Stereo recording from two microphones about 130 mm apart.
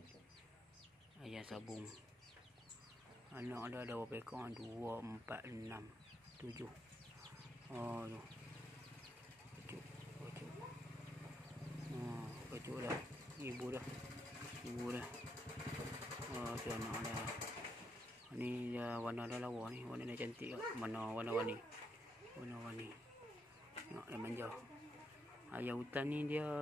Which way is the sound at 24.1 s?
15° right (ahead or behind).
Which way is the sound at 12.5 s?
20° right (ahead or behind).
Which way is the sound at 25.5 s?
15° right (ahead or behind).